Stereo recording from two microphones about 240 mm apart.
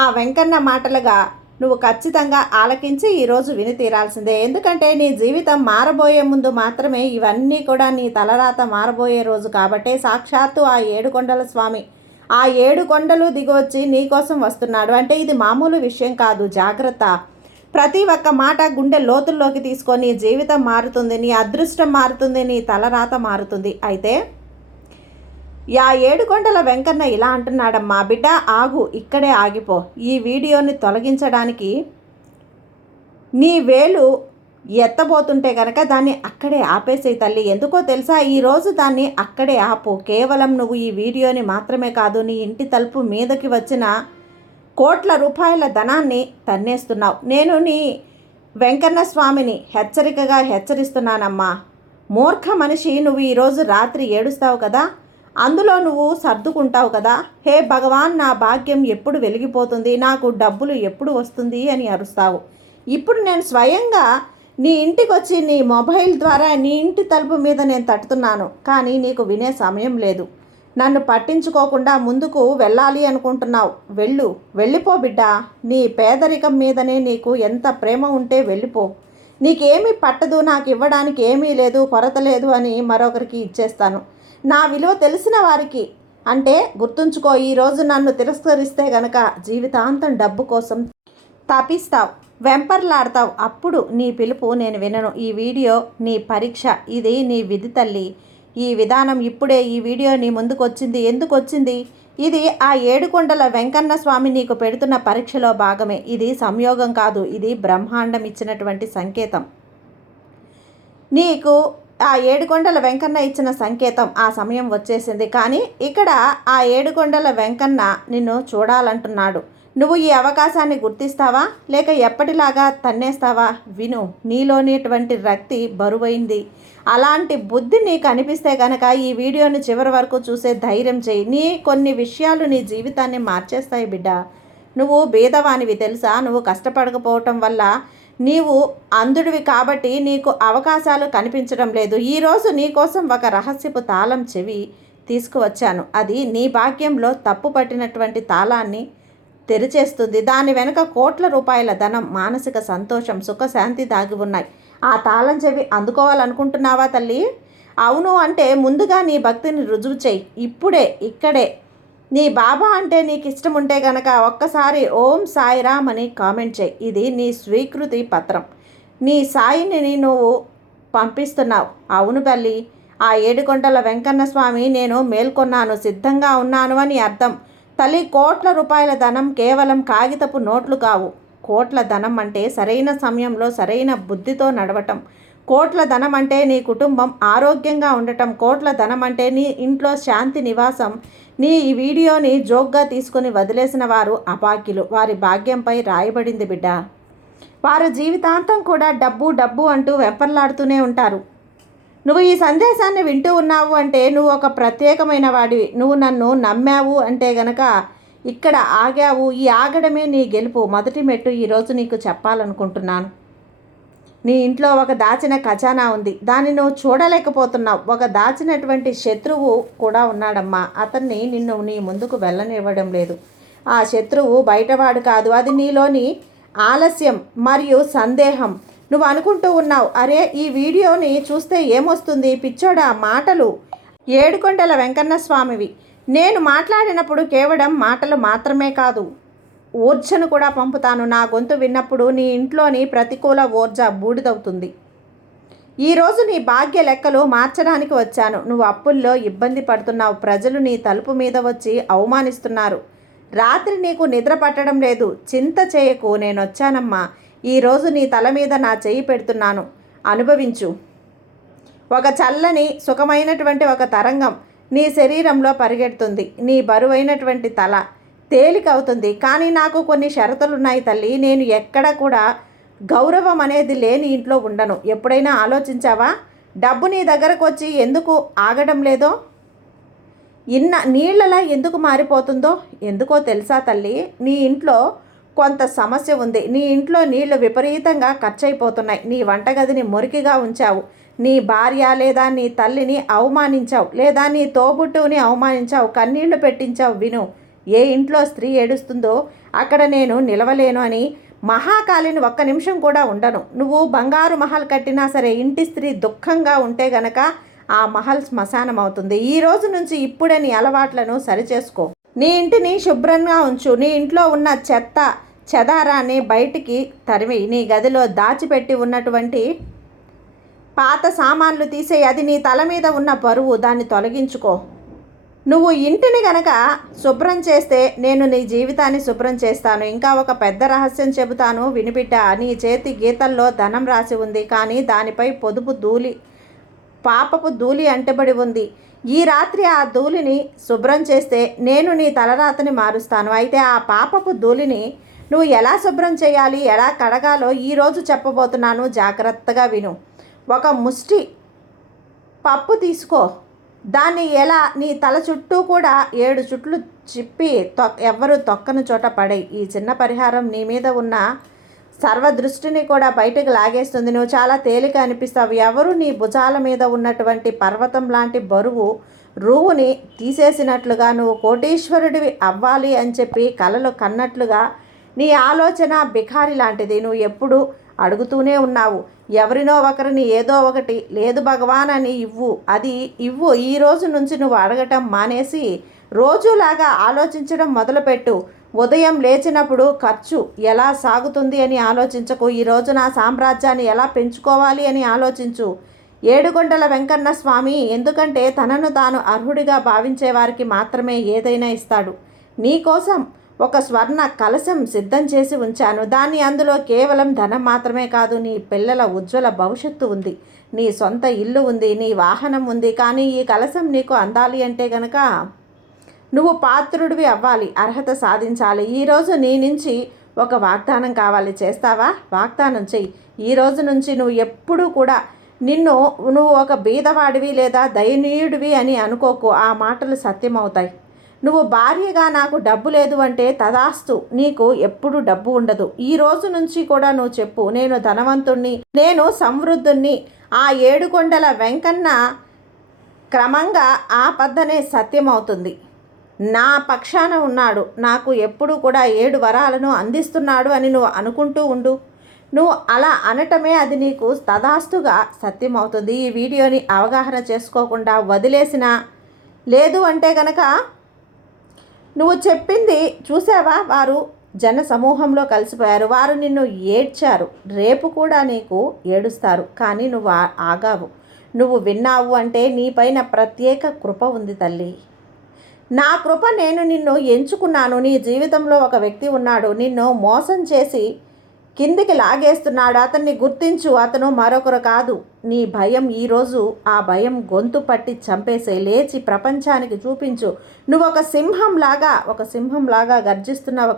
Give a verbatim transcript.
ఆ వెంకన్న మాటలుగా నువ్వు ఖచ్చితంగా ఆలకించి ఈరోజు విని తీరాల్సిందే. ఎందుకంటే నీ జీవితం మారబోయే ముందు మాత్రమే ఇవన్నీ కూడా నీ తలరాత మారబోయే రోజు కాబట్టే సాక్షాత్తు ఆ ఏడుకొండల స్వామి ఆ ఏడు కొండలు దిగొచ్చి నీకోసం వస్తున్నాడు అంటే ఇది మామూలు విషయం కాదు. జాగ్రత్త. ప్రతి ఒక్క మాట గుండె లోతుల్లోకి తీసుకొని నీ జీవితం మారుతుంది, నీ అదృష్టం మారుతుంది, నీ తలరాత మారుతుంది. అయితే యా ఏడుకొండల వెంకన్న ఇలా అంటున్నాడమ్మా, బిడ్డ ఆగు, ఇక్కడే ఆగిపో. ఈ వీడియోని తొలగించడానికి నీ వేలు ఎత్తబోతుంటే కనుక దాన్ని అక్కడే ఆపేసే తల్లి. ఎందుకో తెలుసా, ఈరోజు దాన్ని అక్కడే ఆపు. కేవలం నువ్వు ఈ వీడియోని మాత్రమే కాదు, నీ ఇంటి తలుపు మీదకి వచ్చిన కోట్ల రూపాయల ధనాన్ని తన్నేస్తున్నావు. నేను నీ వెంకన్న స్వామిని హెచ్చరికగా హెచ్చరిస్తున్నానమ్మా. మూర్ఖ మనిషి, నువ్వు ఈరోజు రాత్రి ఏడుస్తావు కదా, అందులో నువ్వు సర్దుకుంటావు కదా, హే భగవాన్ నా భాగ్యం ఎప్పుడు వెలిగిపోతుంది, నాకు డబ్బులు ఎప్పుడు వస్తుంది అని అరుస్తావు. ఇప్పుడు నేను స్వయంగా నీ ఇంటికి వచ్చి నీ మొబైల్ ద్వారా నీ ఇంటి తలుపు మీద నేను తట్టుతున్నాను, కానీ నీకు వినే సమయం లేదు. నన్ను పట్టించుకోకుండా ముందుకు వెళ్ళాలి అనుకుంటున్నావు. వెళ్ళు, వెళ్ళిపో బిడ్డ. నీ పేదరికం మీదనే నీకు ఎంత ప్రేమ ఉంటే వెళ్ళిపో. నీకేమీ పట్టదు, నాకు ఇవ్వడానికి ఏమీ లేదు, కొరత లేదు అని మరొకరికి ఇచ్చేస్తాను. నా విలువ తెలిసిన వారికి అంటే గుర్తుంచుకో, ఈరోజు నన్ను తిరస్కరిస్తే గనక జీవితాంతం డబ్బు కోసం తపిస్తావు, వెంపర్లాడతావు. అప్పుడు నీ పిలుపు నేను వినను. ఈ వీడియో నీ పరీక్ష, ఇది నీ విధి తల్లి. ఈ విధానం ఇప్పుడే ఈ వీడియో నీ ముందుకు వచ్చింది. ఎందుకు వచ్చింది? ఇది ఆ ఏడుకొండల వెంకన్న స్వామి నీకు పెడుతున్న పరీక్షలో భాగమే. ఇది సంయోగం కాదు, ఇది బ్రహ్మాండం ఇచ్చినటువంటి సంకేతం. నీకు ఆ ఏడుకొండల వెంకన్న ఇచ్చిన సంకేతం. ఆ సమయం వచ్చేసింది. కానీ ఇక్కడ ఆ ఏడుకొండల వెంకన్న నిన్ను చూడాలంటున్నాడు. నువ్వు ఈ అవకాశాన్ని గుర్తిస్తావా లేక ఎప్పటిలాగా తన్నేస్తావా? విను, నీలోనేటువంటి రక్తి బరువైంది. అలాంటి బుద్ధి నీకు అనిపిస్తే కనుక ఈ వీడియోని చివరి వరకు చూసే ధైర్యం చేయి. నీ కొన్ని విషయాలు నీ జీవితాన్ని మార్చేస్తాయి బిడ్డ. నువ్వు బీదవానివి తెలుసా, నువ్వు కష్టపడకపోవటం వల్ల నీవు అంధుడివి కాబట్టి నీకు అవకాశాలు కనిపించడం లేదు. ఈరోజు నీకోసం ఒక రహస్యపు తాళం చెవి తీసుకువచ్చాను. అది నీ భాగ్యంలో తప్పు పట్టినటువంటి తాళాన్ని తెరిచేస్తుంది. దాని వెనుక కోట్ల రూపాయల ధనం, మానసిక సంతోషం, సుఖశాంతి దాగి ఉన్నాయి. ఆ తాళం చెవి అందుకోవాలనుకుంటున్నావా తల్లి? అవును అంటే ముందుగా నీ భక్తిని రుజువు చేయి. ఇప్పుడే ఇక్కడే. నీ బాబా అంటే నీకు ఇష్టం ఉంటే గనక ఒక్కసారి ఓం సాయిరామ్ అని కామెంట్ చేయి. ఇది నీ స్వీకృతి పత్రం. నీ సాయిని నువ్వు పంపిస్తున్నావు. అవును తల్లి, ఆ ఏడుకొండల వెంకన్న స్వామి నేను మేల్కొన్నాను, సిద్ధంగా ఉన్నాను అని అర్థం. తల్లి, కోట్ల రూపాయల ధనం కేవలం కాగితపు నోట్లు కావు. కోట్ల ధనం అంటే సరైన సమయంలో సరైన బుద్ధితో నడవటం. కోట్ల ధనం అంటే నీ కుటుంబం ఆరోగ్యంగా ఉండటం. కోట్ల ధనం అంటే నీ ఇంట్లో శాంతి నివాసం. నీ ఈ వీడియోని జోక్గా తీసుకొని వదిలేసిన వారు అభాగ్యులు. వారి భాగ్యంపై రాయబడింది బిడ్డ. వారు జీవితాంతం కూడా డబ్బు డబ్బు అంటూ వెంపర్లాడుతూనే ఉంటారు. నువ్వు ఈ సందేశాన్ని వింటూ ఉన్నావు అంటే నువ్వు ఒక ప్రత్యేకమైన వాడివి. నువ్వు నన్ను నమ్మావు అంటే గనక ఇక్కడ ఆగావు. ఈ ఆగడమే నీ గెలుపు. మొదటి మెట్టు ఈరోజు నీకు చెప్పాలనుకుంటున్నాను. నీ ఇంట్లో ఒక దాచిన ఖజానా ఉంది, దాన్ని నువ్వు చూడలేకపోతున్నావు. ఒక దాచినటువంటి శత్రువు కూడా ఉన్నాడమ్మా. అతన్ని నిన్ను నీ ముందుకు వెళ్ళనివ్వడం లేదు. ఆ శత్రువు బయటవాడు కాదు, అది నీలోని ఆలస్యం మరియు సందేహం. నువ్వు అనుకుంటూ ఉన్నావు, అరే ఈ వీడియోని చూస్తే ఏమొస్తుంది, పిచ్చోడా మాటలు ఏడుకొండల వెంకన్న స్వామివి. నేను మాట్లాడినప్పుడు కేవలం మాటలు మాత్రమే కాదు, ఊర్జను కూడా పంపుతాను. నా గొంతు విన్నప్పుడు నీ ఇంట్లోని ప్రతికూల ఊర్జ బూడిదవుతుంది. ఈరోజు నీ భాగ్య లెక్కలు మార్చడానికి వచ్చాను. నువ్వు అప్పుల్లో ఇబ్బంది పడుతున్నావు. ప్రజలు నీ తలుపు మీద వచ్చి అవమానిస్తున్నారు. రాత్రి నీకు నిద్ర పట్టడం లేదు. చింత చేయకు, నేను వచ్చానమ్మా. ఈరోజు నీ తల మీద నా చెయ్యి పెడుతున్నాను, అనుభవించు. ఒక చల్లని సుఖమైనటువంటి ఒక తరంగం నీ శరీరంలో పరిగెడుతుంది. నీ బరువైనటువంటి తల తేలిక అవుతుంది. కానీ నాకు కొన్ని షరతులు ఉన్నాయి తల్లి. నేను ఎక్కడ కూడా గౌరవం అనేది లేని ఇంట్లో ఉండను. ఎప్పుడైనా ఆలోచించావా? డబ్బు నీ దగ్గరకు వచ్చి ఎందుకు ఆగడం లేదో, ఇన్న నీళ్ళలా ఎందుకు మారిపోతుందో? ఎందుకో తెలుసా తల్లి, నీ ఇంట్లో కొంత సమస్య ఉంది. నీ ఇంట్లో నీళ్లు విపరీతంగా ఖర్చు అయిపోతున్నాయి. నీ వంటగదిని మురికిగా ఉంచావు. నీ భార్య లేదా నీ తల్లిని అవమానించావు, లేదా నీ తోబుట్టుని అవమానించావు, కన్నీళ్లు పెట్టించావు. విను, ఏ ఇంట్లో స్త్రీ ఏడుస్తుందో అక్కడ నేను నిలవలేను అని మహాకాళిని ఒక్క నిమిషం కూడా ఉండను. నువ్వు బంగారు మహల్ కట్టినా సరే ఇంటి స్త్రీ దుఃఖంగా ఉంటే గనక ఆ మహల్ శ్మశానం అవుతుంది. ఈ రోజు నుంచి ఇప్పుడే నీ అలవాట్లను సరిచేసుకో. నీ ఇంటిని శుభ్రంగా ఉంచు. నీ ఇంట్లో ఉన్న చెత్త చెదారాన్ని బయటికి తరిమి నీ గదిలో దాచిపెట్టి ఉన్నటువంటి పాత సామాన్లు తీసే, అది నీ తల మీద ఉన్న బరువు, దాన్ని తొలగించుకో. నువ్వు ఇంటిని గనక శుభ్రం చేస్తే నేను నీ జీవితాన్ని శుభ్రం చేస్తాను. ఇంకా ఒక పెద్ద రహస్యం చెబుతాను, వినిపిట్ట. నీ చేతి గీతల్లో ధనం రాసి ఉంది, కానీ దానిపై పొదుపు ధూళి, పాపపు ధూళి అంటబడి ఉంది. ఈ రాత్రి ఆ ధూళిని శుభ్రం చేస్తే నేను నీ తలరాతని మారుస్తాను. అయితే ఆ పాపపు ధూళిని నువ్వు ఎలా శుభ్రం చేయాలి, ఎలా కడగాలో ఈరోజు చెప్పబోతున్నాను. జాగ్రత్తగా విను. ఒక ముష్టి పప్పు తీసుకో. దాన్ని ఎలా నీ తల చుట్టూ కూడా ఏడు చుట్లు చిప్పి తొ ఎవరు తొక్కని చోట పడే. ఈ చిన్న పరిహారం నీ మీద ఉన్న సర్వదృష్టిని కూడా బయటకు లాగేస్తుంది. నువ్వు చాలా తేలిక అనిపిస్తావు. ఎవరు నీ భుజాల మీద ఉన్నటువంటి పర్వతం లాంటి బరువు రూవుని తీసేసినట్లుగా నువ్వు కోటీశ్వరుడివి అవ్వాలి అని చెప్పి కలలు కన్నట్లుగా నీ ఆలోచన బిఖారి లాంటిది. నువ్వు ఎప్పుడు అడుగుతూనే ఉన్నావు, ఎవరినో ఒకరిని ఏదో ఒకటి, లేదు భగవాన్ అని ఇవ్వు, అది ఇవ్వు. ఈ రోజు నుంచి నువ్వు అడగటం మానేసి రోజులాగా ఆలోచించడం మొదలుపెట్టు. ఉదయం లేచినప్పుడు ఖర్చు ఎలా సాగుతుంది అని ఆలోచించకు. ఈరోజు నా సామ్రాజ్యాన్ని ఎలా పెంచుకోవాలి అని ఆలోచించు. ఏడుకొండల వెంకన్న స్వామి ఎందుకంటే తనను తాను అర్హుడిగా భావించే వారికి మాత్రమే ఏదైనా ఇస్తాడు. నీకోసం ఒక స్వర్ణ కలశం సిద్ధం చేసి ఉంచాను. దాన్ని అందులో కేవలం ధనం మాత్రమే కాదు, నీ పిల్లల ఉజ్వల భవిష్యత్తు ఉంది, నీ సొంత ఇల్లు ఉంది, నీ వాహనం ఉంది. కానీ ఈ కలశం నీకు అందాలి అంటే గనక నువ్వు పాత్రుడివి అవ్వాలి, అర్హత సాధించాలి. ఈరోజు నీ నుంచి ఒక వాగ్దానం కావాలి. చేస్తావా? వాగ్దానం చెయ్యి. ఈ రోజు నుంచి నువ్వు ఎప్పుడూ కూడా నిన్ను నువ్వు ఒక బీదవాడివి లేదా దయనీయుడివి అని అనుకోకు. ఆ మాటలు సత్యమవుతాయి. నువ్వు భార్యగా నాకు డబ్బు లేదు అంటే తదాస్తు, నీకు ఎప్పుడు డబ్బు ఉండదు. ఈ రోజు నుంచి కూడా నువ్వు చెప్పు, నేను ధనవంతుణ్ణి, నేను సమృద్ధుణ్ణి. ఆ ఏడుకొండల వెంకన్న క్రమంగా ఆ పద్ధనే సత్యమవుతుంది. నా పక్షాన ఉన్నాడు, నాకు ఎప్పుడు కూడా ఏడు వరాలను అందిస్తున్నాడు అని నువ్వు అనుకుంటూ ఉండు. నువ్వు అలా అనటమే అది నీకు తదాస్తుగా సత్యమవుతుంది. ఈ వీడియోని అవగాహన చేసుకోకుండా వదిలేసినా, లేదు అంటే కనుక నువ్వు చెప్పింది చూసావా, వారు జన సమూహంలో కలిసిపోయారు, వారు నిన్ను ఏడ్చారు, రేపు కూడా నీకు ఏడుస్తారు. కానీ నువ్వు ఆగావు. నువ్వు విన్నావు అంటే నీపైన ప్రత్యేక కృప ఉంది తల్లి. నా కృప, నేను నిన్ను ఎంచుకున్నాను. నీ జీవితంలో ఒక వ్యక్తి ఉన్నాడు, నిన్ను మోసం చేసి కిందికి లాగేస్తున్నాడు. అతన్ని గుర్తించు, అతను మరొకరు కాదు. నీ భయం ఈరోజు ఆ భయం గొంతు పట్టి చంపేసే. లేచి ప్రపంచానికి చూపించు. నువ్వు ఒక సింహంలాగా ఒక సింహంలాగా గర్జిస్తున్నావు.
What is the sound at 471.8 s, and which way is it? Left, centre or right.
A woman's voice, centre.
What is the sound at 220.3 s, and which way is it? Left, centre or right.
Speech, centre.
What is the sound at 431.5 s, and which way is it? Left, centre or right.
A woman's voice, centre.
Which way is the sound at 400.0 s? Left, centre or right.
Centre.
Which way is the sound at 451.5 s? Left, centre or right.
Centre.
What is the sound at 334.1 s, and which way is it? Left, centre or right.
Speech, right.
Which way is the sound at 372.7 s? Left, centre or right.
Centre.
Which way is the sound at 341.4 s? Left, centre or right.
Right.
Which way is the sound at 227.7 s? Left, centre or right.
Centre.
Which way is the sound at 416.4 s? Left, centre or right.
Centre.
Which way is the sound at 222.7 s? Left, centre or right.
Centre.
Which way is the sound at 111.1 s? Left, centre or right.
Centre.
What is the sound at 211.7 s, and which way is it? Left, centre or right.
Speech, centre.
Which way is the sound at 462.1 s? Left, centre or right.
Centre.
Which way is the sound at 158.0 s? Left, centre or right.
Centre.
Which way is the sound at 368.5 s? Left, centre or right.
Right.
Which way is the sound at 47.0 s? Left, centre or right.
Centre.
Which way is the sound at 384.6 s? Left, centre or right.
Centre.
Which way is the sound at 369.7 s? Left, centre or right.
Centre.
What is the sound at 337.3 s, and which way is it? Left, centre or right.
Speech, right.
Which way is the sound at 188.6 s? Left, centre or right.
Centre.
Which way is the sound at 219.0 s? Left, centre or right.
Right.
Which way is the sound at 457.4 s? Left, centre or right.
Centre.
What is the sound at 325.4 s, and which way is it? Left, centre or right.
A woman's voice, centre.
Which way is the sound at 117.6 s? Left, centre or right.
Centre.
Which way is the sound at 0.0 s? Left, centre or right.
Centre.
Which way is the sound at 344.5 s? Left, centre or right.
Right.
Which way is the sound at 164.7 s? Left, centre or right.
Centre.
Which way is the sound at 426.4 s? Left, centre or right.
Centre.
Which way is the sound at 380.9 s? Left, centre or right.
Centre.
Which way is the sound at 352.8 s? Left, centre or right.
Centre.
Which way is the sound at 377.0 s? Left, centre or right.
Right.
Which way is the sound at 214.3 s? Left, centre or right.
Centre.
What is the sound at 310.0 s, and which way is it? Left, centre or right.
A woman's voice, right.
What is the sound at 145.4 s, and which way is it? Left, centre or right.
A woman's voice, centre.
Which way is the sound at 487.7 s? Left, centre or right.
Centre.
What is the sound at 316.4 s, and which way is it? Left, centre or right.
A woman's voice, right.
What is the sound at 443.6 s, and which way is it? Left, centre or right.
A woman's voice, centre.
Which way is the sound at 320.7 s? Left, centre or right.
Centre.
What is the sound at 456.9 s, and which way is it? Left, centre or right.
A woman's voice, right.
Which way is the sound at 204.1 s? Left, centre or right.
Right.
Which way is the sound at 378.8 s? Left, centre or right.
Centre.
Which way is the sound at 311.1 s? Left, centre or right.
Centre.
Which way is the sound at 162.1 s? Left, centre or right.
Centre.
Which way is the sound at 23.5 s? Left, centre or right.
Centre.